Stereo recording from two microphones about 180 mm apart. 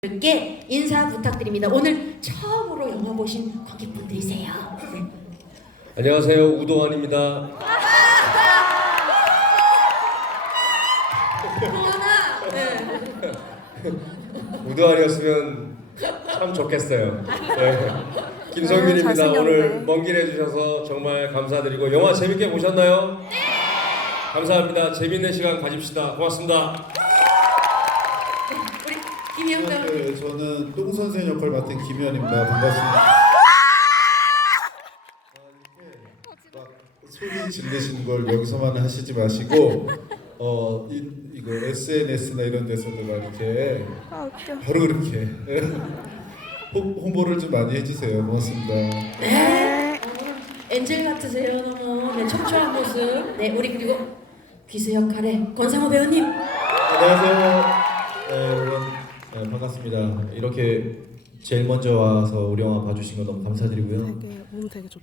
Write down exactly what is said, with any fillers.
분께 인사 부탁드립니다. 오늘 처음으로 영화 보신 관객분들이세요. 네. 안녕하세요, 우도환입니다. 우도환아. 네. 우도환이었으면 참 좋겠어요. 네. 김성민입니다. 아, 오늘 먼 길 해주셔서 정말 감사드리고 영화 재밌게 보셨나요? 네. 감사합니다. 재밌는 시간 가집시다. 고맙습니다. 김희영 네, 저는 똥 선생 역할 맡은 김희연입니다. 반갑습니다. 이렇게 막 소리 지르시는 걸 여기서만 하시지 마시고 어 이, 이거 에스엔에스나 이런 데서도 막 이렇게 바로 그렇게 홍보를 좀 많이 해주세요. 고맙습니다. 네. 엔젤 같으세요. 너무 네, 척추한 모습. 네, 우리 그리고 귀수 역할의 권상우 배우님. 안녕하세요. 네, 여러분. 네, 반갑습니다. 이렇게 제일 먼저 와서 우리 영화 봐주신 거 너무 감사드리고요. 되게, 몸 되게 좋다.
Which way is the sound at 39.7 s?
65° left (ahead or behind).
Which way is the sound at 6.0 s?
50° right (ahead or behind).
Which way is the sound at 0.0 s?
45° right (ahead or behind).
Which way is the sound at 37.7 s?
50° right (ahead or behind).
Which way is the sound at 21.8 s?
45° right (ahead or behind).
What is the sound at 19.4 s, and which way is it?
A woman's voice, 45° right (ahead or behind).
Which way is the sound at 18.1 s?
50° right (ahead or behind).